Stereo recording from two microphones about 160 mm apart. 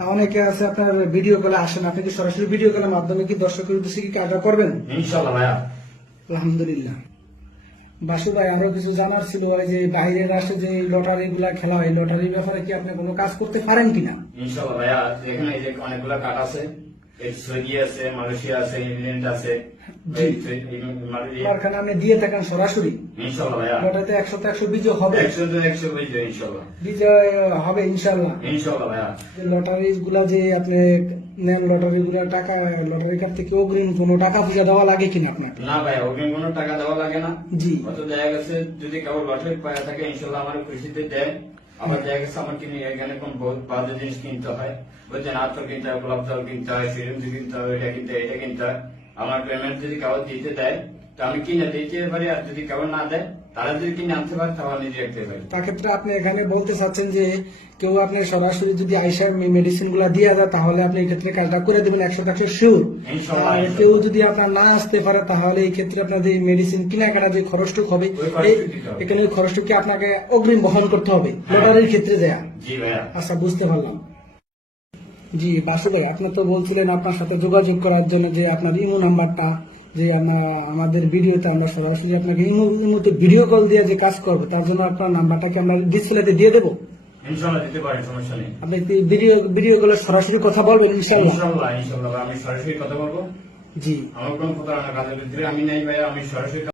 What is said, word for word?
অনেকে আছে আপনার ভিডিও কলে আসেন, আপনি কি সরাসরি ভিডিও কলের মাধ্যমে কি দর্শকের উদ্দেশ্যে কি কাজটা করবেন? ইনশাআল্লাহ ভাইয়া। আলহামদুলিল্লাহ। বাসু ভাই, আরো কিছু জানার ছিল যে বাইরের রাষ্ট্রে যে লটারি গুলা খেলা হয়, লটারির ব্যাপারে কি আপনি কোনো কাজ করতে পারেন কিনা? ইনশাআল্লাহ ভাইয়া। এখানে যে অনেকগুলা কার্ড আছে, সৌদি আছে, মালয়েশিয়া আছে, ইংল্যান্ড আছে, আপনি দিয়ে থাকেন সরাসরি। ইনশাআল্লাহ ভাইয়া। লটারিতে একশো একশো বিজয় হবে, একশো একশো বিজয় ইনশাআল্লাহ বিজয় হবে ইনশাআল্লাহ। ইনশাআল্লাহ ভাইয়া। লটারি গুলা যে আপনি নেন, লটারি গুলা টাকা লটারি কার্ড থেকে অগ্রিম কোনো টাকা পয়সা দেওয়া লাগে কিনা আপনার? না ভাই, অগ্রিম কোনো টাকা দেওয়া লাগে না। জি। অত দেখা গেছে যদি কেবল লটারি পাওয়া থাকে ইনশাআল্লাহ আমার খুশিতে দেয়। আবার দেখা গেছে আমার কিনে এখানে কোন বহুত বাজে জিনিস কিনতে হয়, বলছেন আতর কিনতে হয়, গোলাপ জল কিনতে হয়, সিরিঞ্জ কিনতে হয়, এটা কিনতে হয়, এটা কিনতে হয়। আমার পেমেন্ট যদি কাগজ দিতে দেয় তো আমি কিনে দিতে পারি, আর যদি কাগজ না দেয় তারা যদি কিনে আনতে পারে তাহলে নিজে রাখতে পারি। তাক্ষেত্রে আপনি এখানে বলতে চাচ্ছেন যে কেউ আপনি সরাসরি যদি আইসা মেডিসিন গুলা দিয়ে যায় তাহলে আপনি এই ক্ষেত্রে কাজটা করে দেবেন একশো একশো শিওর। আর কেউ যদি আপনার না আসতে পারে তাহলে এই ক্ষেত্রে আপনার যে মেডিসিন কিনা কেনা যে খরচটুক হবে এখানে ওই খরচটুকু আপনাকে অগ্রিম বহন করতে হবে লটারির ক্ষেত্রে যায়। জি ভাইয়া। আচ্ছা, বুঝতে পারলাম। জি বাসু ভাই, আপনি তো বলছিলেন আপনার সাথে যোগাযোগ করার জন্য যে আপনার ইমো নাম্বারটা, যে আমাদের ভিডিওতে আমরা সরাসরি আপনাকে ইমোতে ভিডিও কল দিয়ে যে কাজ করবো তার জন্য আপনার নাম্বারটাকে আমরা ডিসপ্লেতে দিয়ে দেবো। ইনশাআল্লাহ দিতে পারেন, সমস্যা নেই। আপনি ভিডিও ভিডিও কলে সরাসরি কথা বলবেন ইনশাআল্লাহ। ইনশাআল্লাহ ইনশাআল্লাহ আমি সরাসরি কথা বলবো। জি, আমার কোনো প্রতারণা কাজের ভিতরে আমি নাই ভাই, আমি সরাসরি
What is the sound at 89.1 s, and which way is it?
A man's voice, 65° left (ahead or behind).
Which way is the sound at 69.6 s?
65° left (ahead or behind).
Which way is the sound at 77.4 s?
55° left (ahead or behind).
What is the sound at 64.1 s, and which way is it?
A man's voice, 65° left (ahead or behind).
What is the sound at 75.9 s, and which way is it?
A man's voice, 65° left (ahead or behind).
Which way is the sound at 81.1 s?
65° left (ahead or behind).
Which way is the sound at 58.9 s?
55° left (ahead or behind).